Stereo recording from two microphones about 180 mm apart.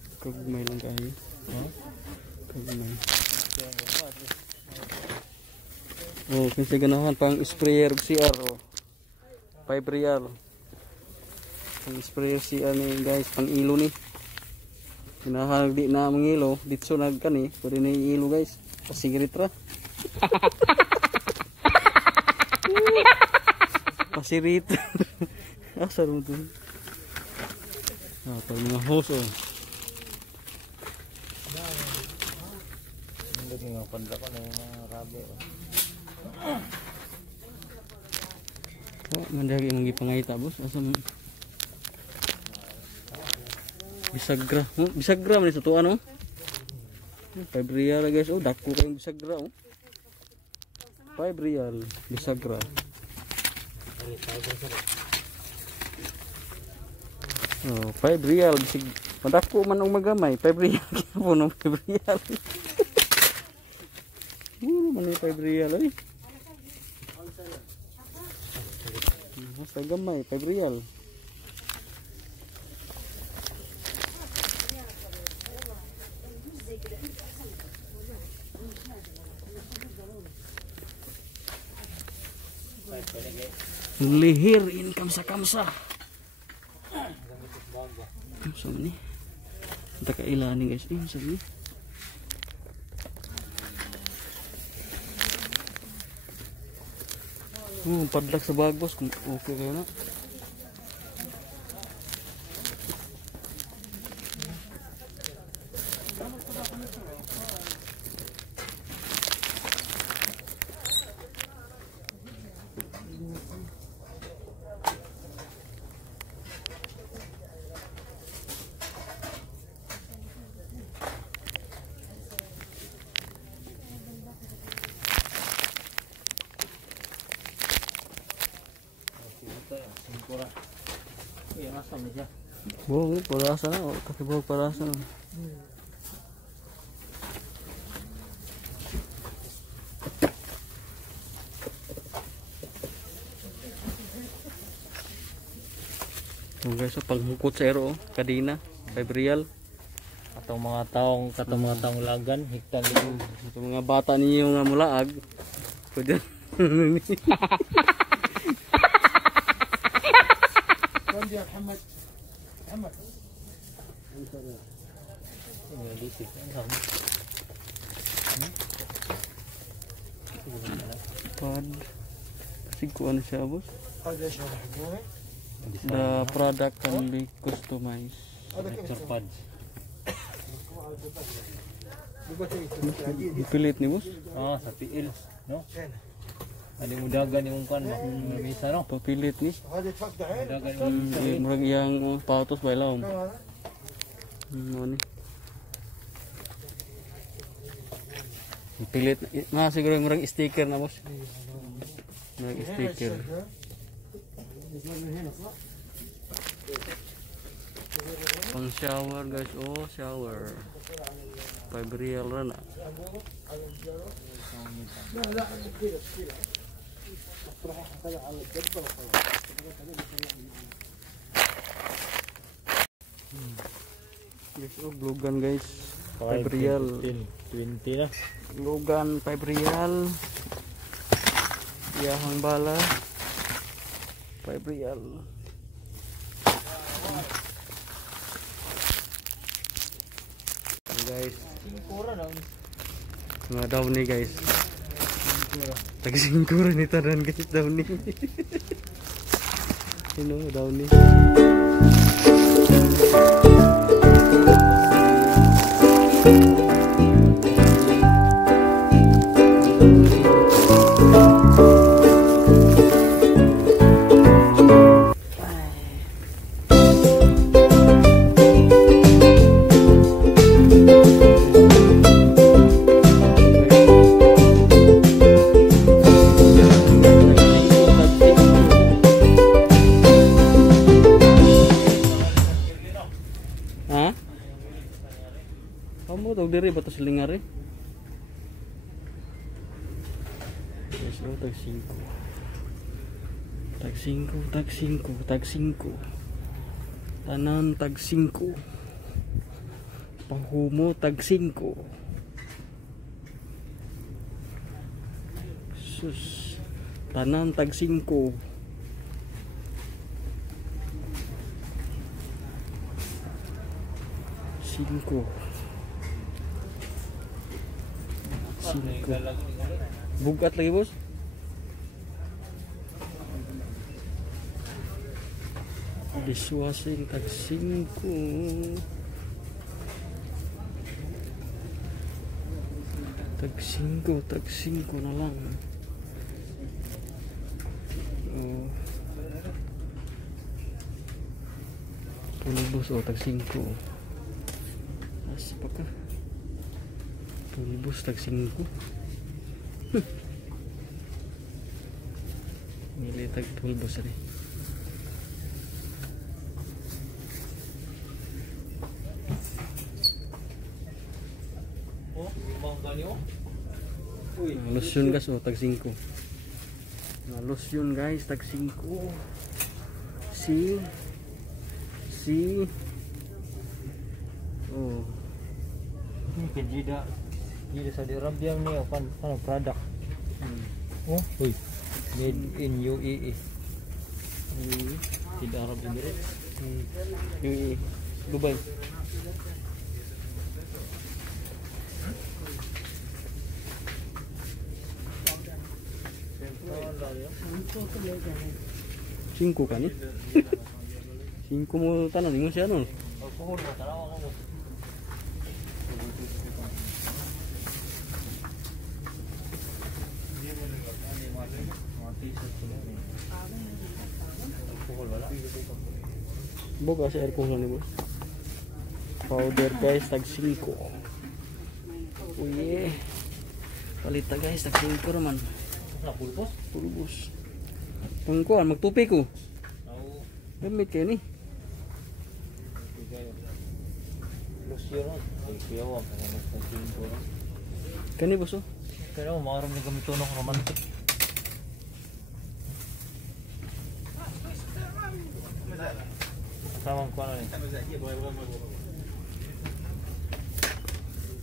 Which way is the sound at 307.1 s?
45° left (ahead or behind).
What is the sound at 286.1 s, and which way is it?
Speech, 40° left (ahead or behind).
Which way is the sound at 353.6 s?
60° left (ahead or behind).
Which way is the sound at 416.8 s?
30° left (ahead or behind).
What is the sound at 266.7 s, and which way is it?
Music, centre (ahead or behind).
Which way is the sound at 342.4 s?
40° left (ahead or behind).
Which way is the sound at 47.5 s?
50° left (ahead or behind).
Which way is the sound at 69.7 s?
30° left (ahead or behind).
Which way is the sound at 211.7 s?
10° right (ahead or behind).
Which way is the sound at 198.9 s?
55° left (ahead or behind).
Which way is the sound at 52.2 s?
30° left (ahead or behind).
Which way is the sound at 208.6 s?
10° right (ahead or behind).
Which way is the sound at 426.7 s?
35° left (ahead or behind).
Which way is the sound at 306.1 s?
45° left (ahead or behind).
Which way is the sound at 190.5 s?
45° left (ahead or behind).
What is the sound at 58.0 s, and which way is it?
Speech, 10° left (ahead or behind).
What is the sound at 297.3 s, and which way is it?
Speech, 45° left (ahead or behind).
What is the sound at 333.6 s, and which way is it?
Speech, 55° left (ahead or behind).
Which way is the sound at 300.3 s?
50° left (ahead or behind).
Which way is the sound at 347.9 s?
60° left (ahead or behind).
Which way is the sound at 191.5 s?
85° left.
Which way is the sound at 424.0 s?
55° left (ahead or behind).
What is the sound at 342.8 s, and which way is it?
Speech, 30° left (ahead or behind).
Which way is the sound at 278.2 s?
Centre (ahead or behind).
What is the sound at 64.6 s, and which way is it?
Speech, 45° left (ahead or behind).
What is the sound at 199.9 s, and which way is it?
Speech, 75° left (ahead or behind).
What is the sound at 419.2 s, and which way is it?
Speech, 30° left (ahead or behind).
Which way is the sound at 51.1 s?
15° left (ahead or behind).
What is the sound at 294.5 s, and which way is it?
Speech, 35° left (ahead or behind).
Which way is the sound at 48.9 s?
25° left (ahead or behind).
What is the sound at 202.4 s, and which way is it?
Speech, 60° left (ahead or behind).